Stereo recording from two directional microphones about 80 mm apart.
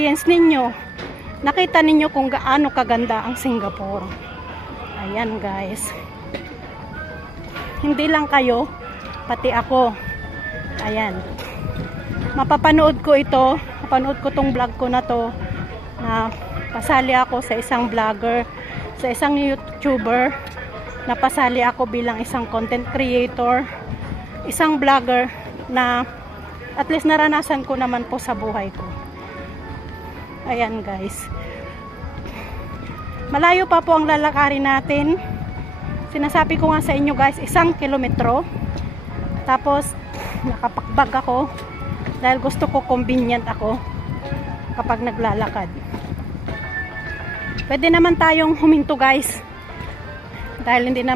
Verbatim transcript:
Experience ninyo, nakita ninyo kung gaano kaganda ang Singapore. Ayan guys, hindi lang kayo, pati ako. Ayan, mapapanood ko ito, mapapanood ko tong vlog ko na to, na pasali ako sa isang vlogger, sa isang YouTuber, napasali ako bilang isang content creator, isang vlogger na at least naranasan ko naman po sa buhay ko. Ayan guys, malayo pa po ang lalakarin natin. Sinasabi ko nga sa inyo guys, isang kilometro. Tapos nakapakbag ako dahil gusto ko convenient ako kapag naglalakad. Pwede naman tayong huminto guys, dahil hindi na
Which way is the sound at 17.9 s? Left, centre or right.
Centre.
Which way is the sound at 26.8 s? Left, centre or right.
Centre.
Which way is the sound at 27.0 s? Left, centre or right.
Centre.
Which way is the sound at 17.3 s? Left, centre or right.
Left.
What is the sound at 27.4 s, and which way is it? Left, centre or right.
A woman's voice, centre.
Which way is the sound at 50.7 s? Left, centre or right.
Centre.